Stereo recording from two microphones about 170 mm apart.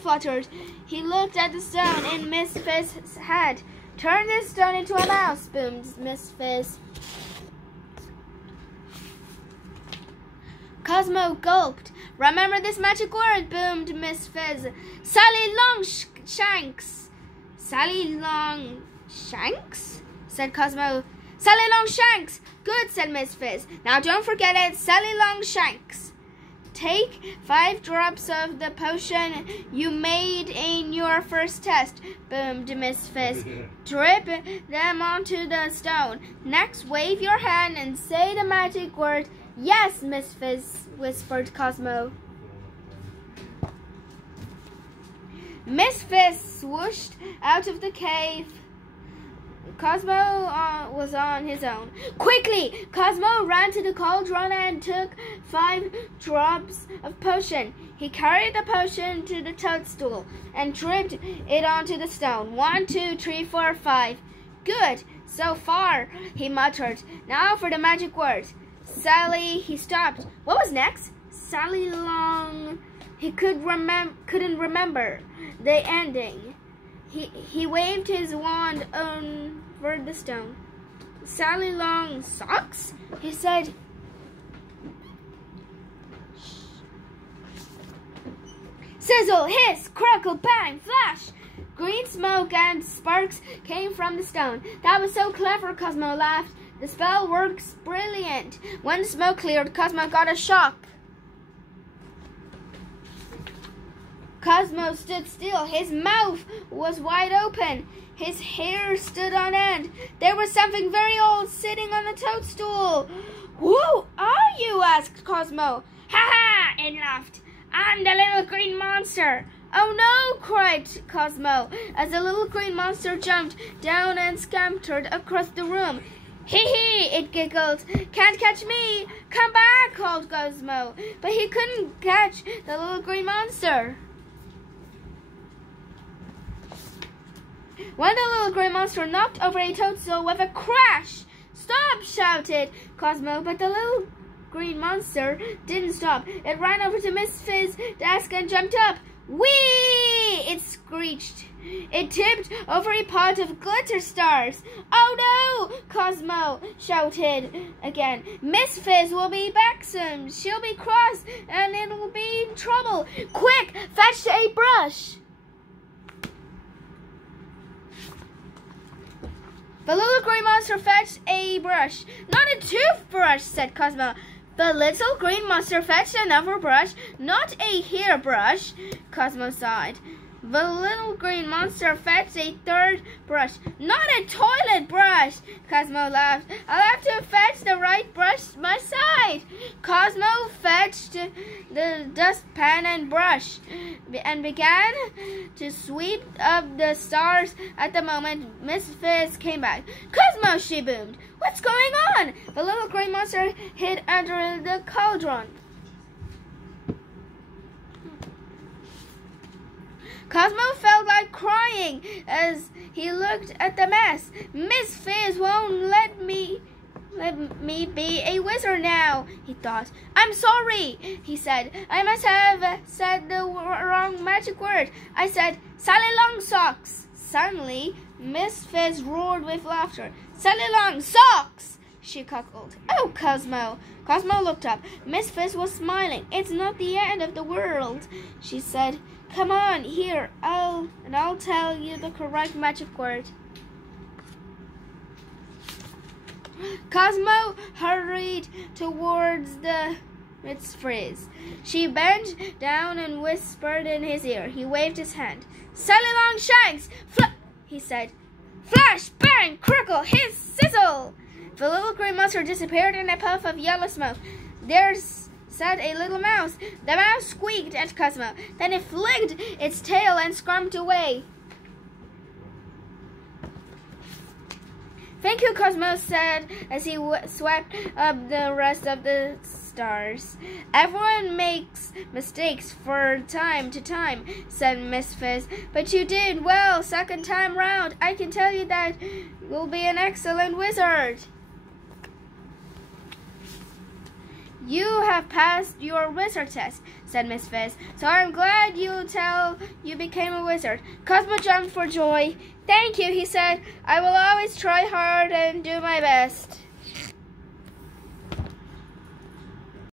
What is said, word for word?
fluttered. He looked at the stone in Miss Fizz's head. Turn this stone into a mouse, boomed Miss Fizz. Cosmo gulped. Remember this magic word, boomed Miss Fizz. Sally Longshanks. Sally Longshanks? Said Cosmo. Sally Longshanks. Good, said Miss Fizz. Now don't forget it, Sally Longshanks. Take five drops of the potion you made in your first test, boomed Miss Fizz. Drip them onto the stone. Next, wave your hand and say the magic word. Yes, Miss Fizz, whispered Cosmo. Miss Fizz swooshed out of the cave. Cosmo uh, was on his own. Quickly, Cosmo ran to the cauldron and took five drops of potion. He carried the potion to the toadstool and dripped it onto the stone. One, two, three, four, five. Good, so far, he muttered. Now for the magic word. Sally, he stopped. What was next? Sally Long. He could remem- couldn't remember the ending. He, he waved his wand over the stone. Sally Long socks? He said. Sizzle, hiss, crackle, bang, flash. Green smoke and sparks came from the stone. That was so clever, Cosmo laughed. The spell works brilliant. When the smoke cleared, Cosmo got a shock. Cosmo stood still. His mouth was wide open. His hair stood on end. There was something very old sitting on the toadstool. Who are you? Asked Cosmo. Ha ha! It laughed. I'm the little green monster. Oh no! Cried Cosmo as the little green monster jumped down and scampered across the room. Hee hee! It giggled. Can't catch me! Come back! Called Cosmo. But he couldn't catch the little green monster. When the little green monster knocked over a toadstool with a crash. Stop! Shouted Cosmo, but the little green monster didn't stop. It ran over to Miss Fizz's desk and jumped up. Whee! It screeched. It tipped over a pot of glitter stars. Oh no! Cosmo shouted again. Miss Fizz will be back soon. She'll be cross and it'll be in trouble. Quick! Fetch a brush! The little green monster fetched a brush. Not a toothbrush, said Cosmo. The little green monster fetched another brush. Not a hairbrush, Cosmo sighed. The little green monster fetched a third brush. Not a toilet brush, Cosmo laughed. I'll have to fetch the right brush myself. Cosmo fetched the dustpan and brush and began to sweep up the stars. At the moment, Miss Fizz came back. Cosmo, she boomed. What's going on? The little green monster hid under the cauldron. Cosmo felt like crying as he looked at the mess. Miss Fizz won't let me let me be a wizard now, he thought. I'm sorry, he said. I must have said the wrong magic word. I said, Sally Longsocks. Suddenly, Miss Fizz roared with laughter. Sally Longsocks, she cackled. Oh, Cosmo. Cosmo looked up. Miss Fizz was smiling. It's not the end of the world, she said. Come on, here, I'll and I'll tell you the correct magic word. Cosmo hurried towards the Miss Fizz. She bent down and whispered in his ear. He waved his hand. Sally Longshanks, fl- he said. Flash, bang, crackle, hiss, sizzle. The little green monster disappeared in a puff of yellow smoke. There's said a little mouse. The mouse squeaked at Cosmo. Then it flicked its tail and squirmed away. Thank you, Cosmo said as he w swept up the rest of the stars. Everyone makes mistakes from time to time, said Miss Fizz. But you did well second time round. I can tell you that you'll be an excellent wizard. You have passed your wizard test, said Miss Fizz, so I'm glad you tell you became a wizard. Cosmo jumped for joy. Thank you, he said. I will always try hard and do my best.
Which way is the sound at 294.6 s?
5° left (ahead or behind).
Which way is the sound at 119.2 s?
10° left (ahead or behind).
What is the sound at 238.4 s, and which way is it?
A woman's voice, centre (ahead or behind).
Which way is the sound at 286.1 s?
5° left (ahead or behind).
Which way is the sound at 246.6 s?
5° left (ahead or behind).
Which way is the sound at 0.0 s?
Centre (ahead or behind).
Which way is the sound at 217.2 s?
5° left (ahead or behind).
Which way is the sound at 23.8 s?
5° left (ahead or behind).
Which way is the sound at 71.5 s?
10° left (ahead or behind).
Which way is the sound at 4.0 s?
10° left (ahead or behind).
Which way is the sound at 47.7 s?
5° left (ahead or behind).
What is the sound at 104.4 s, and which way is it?
A woman's voice, 5° left (ahead or behind).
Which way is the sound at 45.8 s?
5° left (ahead or behind).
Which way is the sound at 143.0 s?
10° left (ahead or behind).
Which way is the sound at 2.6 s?
5° left (ahead or behind).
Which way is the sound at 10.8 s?
Centre (ahead or behind).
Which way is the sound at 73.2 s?
10° left (ahead or behind).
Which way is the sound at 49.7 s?
5° left (ahead or behind).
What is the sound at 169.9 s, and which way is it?
A woman's voice, 10° left (ahead or behind).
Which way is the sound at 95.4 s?
10° left (ahead or behind).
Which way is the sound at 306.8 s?
50° right (ahead or behind).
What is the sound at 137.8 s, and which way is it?
A woman's voice, 5° left (ahead or behind).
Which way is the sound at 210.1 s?
5° left (ahead or behind).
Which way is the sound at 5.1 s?
5° left (ahead or behind).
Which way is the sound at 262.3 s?
5° left (ahead or behind).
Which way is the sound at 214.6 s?
5° left (ahead or behind).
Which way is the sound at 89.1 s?
5° left (ahead or behind).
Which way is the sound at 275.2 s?
10° left (ahead or behind).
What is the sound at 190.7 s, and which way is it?
Speech, 5° left (ahead or behind).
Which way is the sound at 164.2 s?
15° right (ahead or behind).